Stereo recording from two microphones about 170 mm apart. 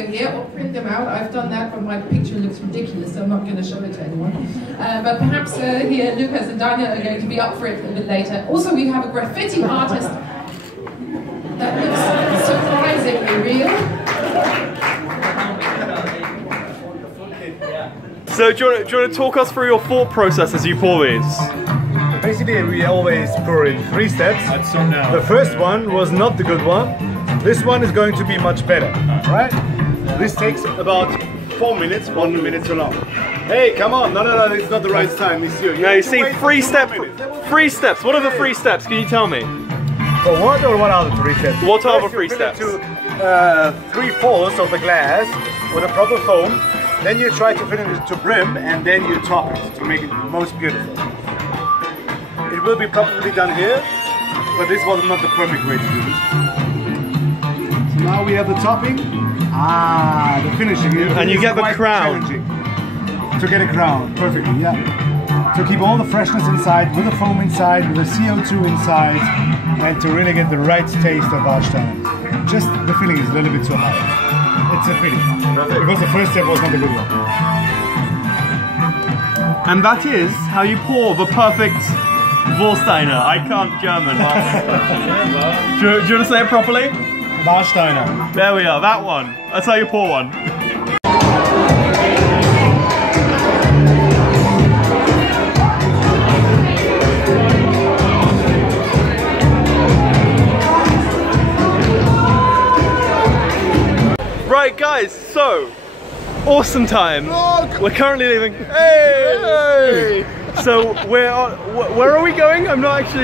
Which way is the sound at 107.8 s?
Centre (ahead or behind).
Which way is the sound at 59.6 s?
5° right (ahead or behind).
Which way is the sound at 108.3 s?
25° right (ahead or behind).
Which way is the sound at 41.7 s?
Centre (ahead or behind).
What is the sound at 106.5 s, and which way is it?
Speech, centre (ahead or behind).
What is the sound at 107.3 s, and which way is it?
Speech, 15° left (ahead or behind).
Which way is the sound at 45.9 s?
Centre (ahead or behind).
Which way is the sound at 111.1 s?
15° right (ahead or behind).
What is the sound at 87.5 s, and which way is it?
Speech, 45° left (ahead or behind).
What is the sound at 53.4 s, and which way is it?
Speech, 5° left (ahead or behind).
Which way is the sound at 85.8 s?
10° right (ahead or behind).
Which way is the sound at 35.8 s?
Centre (ahead or behind).